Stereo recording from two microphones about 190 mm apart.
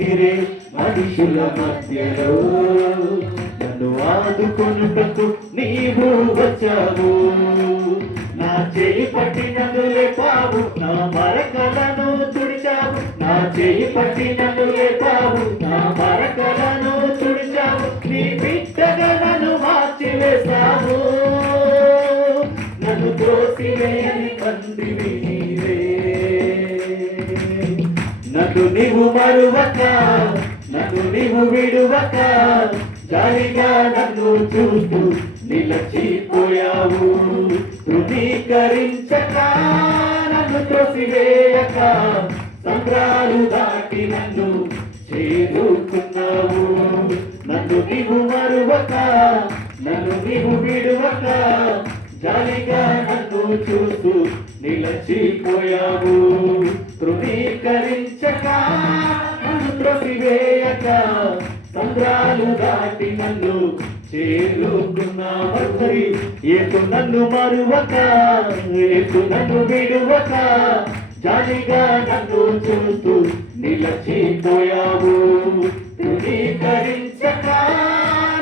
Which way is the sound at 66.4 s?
35° left (ahead or behind).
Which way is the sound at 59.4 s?
35° left (ahead or behind).